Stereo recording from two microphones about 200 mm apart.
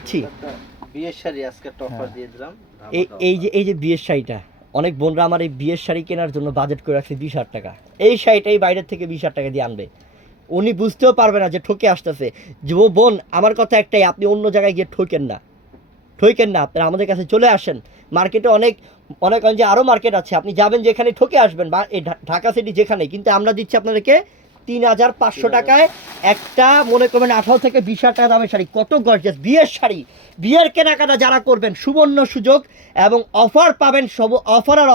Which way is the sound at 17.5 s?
35° right (ahead or behind).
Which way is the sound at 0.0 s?
40° right (ahead or behind).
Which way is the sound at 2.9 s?
35° right (ahead or behind).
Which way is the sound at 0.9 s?
Centre (ahead or behind).